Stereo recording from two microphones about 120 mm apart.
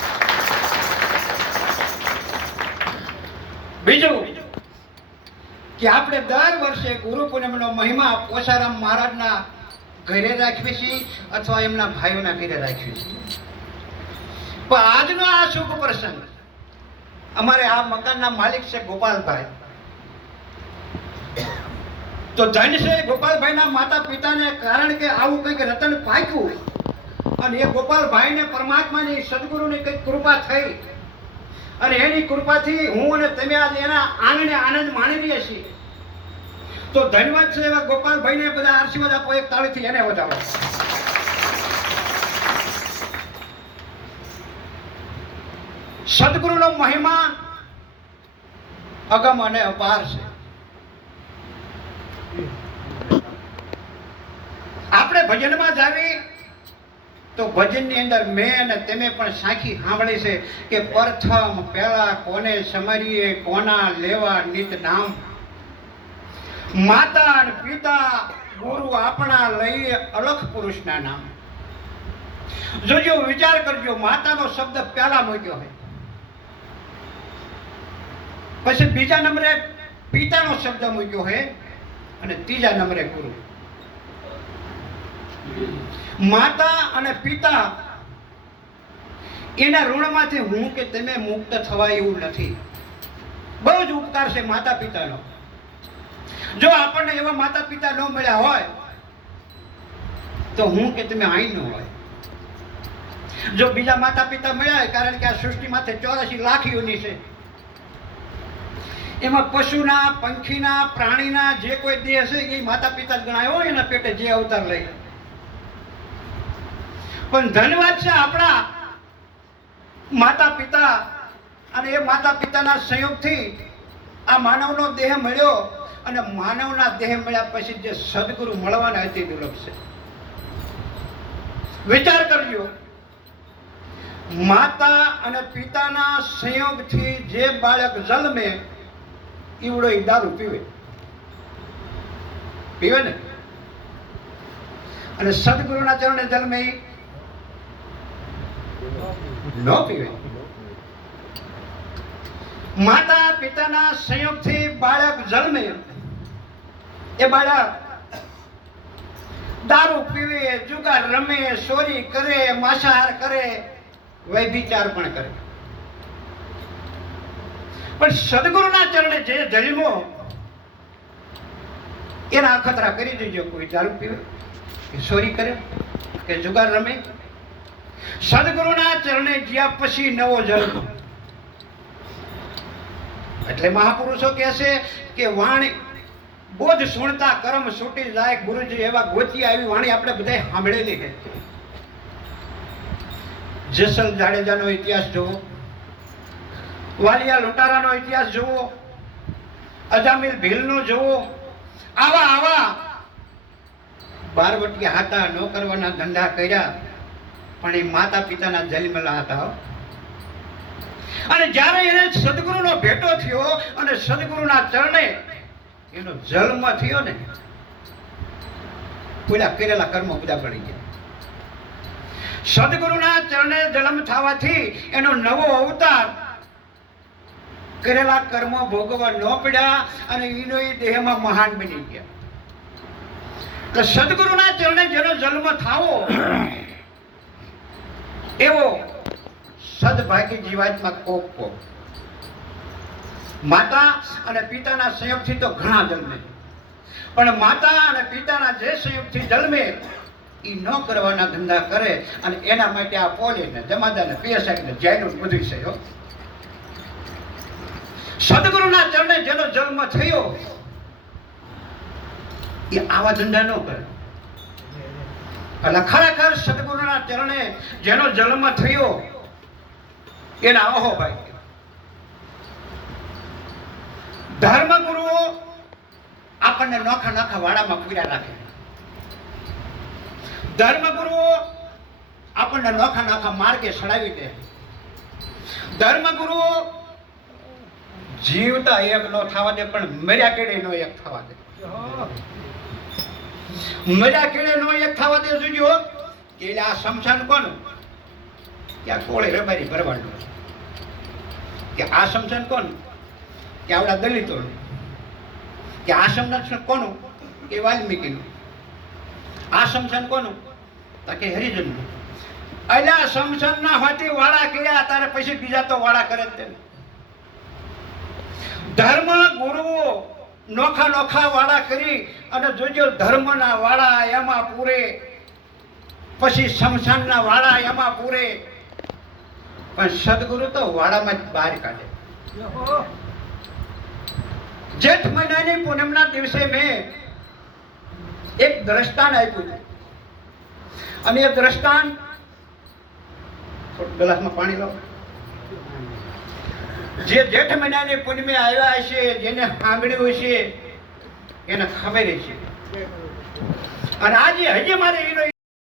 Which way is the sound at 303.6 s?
90° right.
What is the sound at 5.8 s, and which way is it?
A man's voice, 50° right (ahead or behind).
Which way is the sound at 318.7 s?
90° right.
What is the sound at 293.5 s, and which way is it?
A man's voice, 50° right (ahead or behind).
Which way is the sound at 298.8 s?
70° right (ahead or behind).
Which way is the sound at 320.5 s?
70° right (ahead or behind).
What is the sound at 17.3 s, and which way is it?
A man's voice, 25° right (ahead or behind).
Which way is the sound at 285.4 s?
45° right (ahead or behind).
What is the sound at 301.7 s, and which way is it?
A man's voice, 75° right (ahead or behind).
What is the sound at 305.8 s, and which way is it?
Speech, 90° right.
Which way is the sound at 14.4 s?
40° right (ahead or behind).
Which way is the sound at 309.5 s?
75° right (ahead or behind).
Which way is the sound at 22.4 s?
75° right (ahead or behind).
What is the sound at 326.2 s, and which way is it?
A man's voice, 75° right (ahead or behind).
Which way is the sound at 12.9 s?
5° left (ahead or behind).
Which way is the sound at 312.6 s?
90° right.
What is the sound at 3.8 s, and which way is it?
A man's voice, 55° right (ahead or behind).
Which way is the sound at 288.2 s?
25° right (ahead or behind).